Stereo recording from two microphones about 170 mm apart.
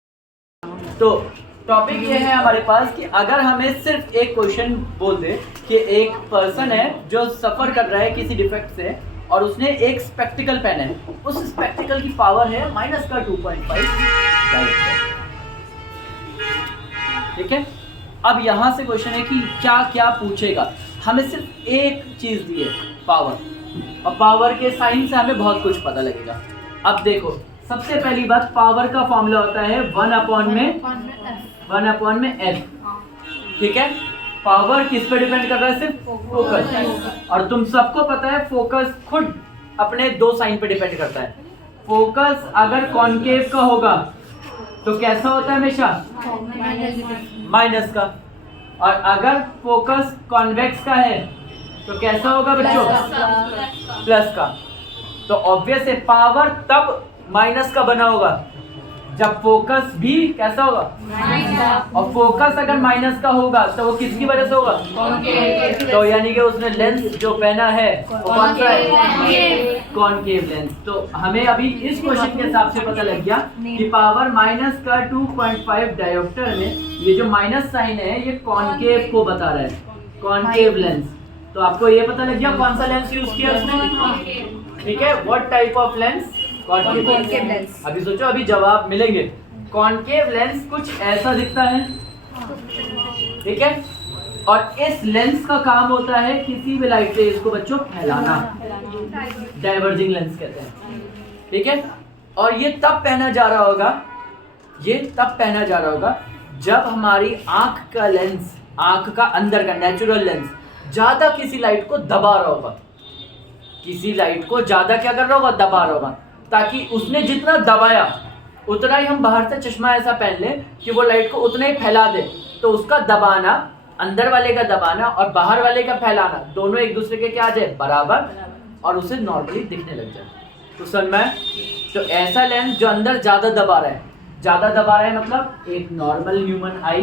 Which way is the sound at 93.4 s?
15° left (ahead or behind).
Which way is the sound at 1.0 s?
15° left (ahead or behind).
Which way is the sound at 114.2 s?
15° left (ahead or behind).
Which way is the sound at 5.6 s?
20° left (ahead or behind).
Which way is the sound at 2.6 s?
20° left (ahead or behind).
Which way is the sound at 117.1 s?
15° left (ahead or behind).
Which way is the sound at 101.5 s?
20° left (ahead or behind).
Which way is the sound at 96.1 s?
10° left (ahead or behind).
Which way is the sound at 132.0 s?
15° left (ahead or behind).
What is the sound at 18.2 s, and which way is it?
Speech, 20° left (ahead or behind).